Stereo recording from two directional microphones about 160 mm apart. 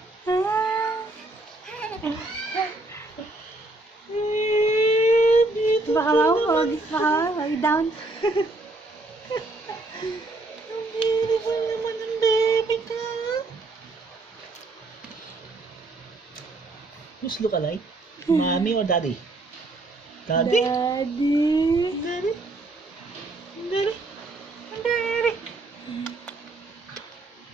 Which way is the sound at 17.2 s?
65° left (ahead or behind).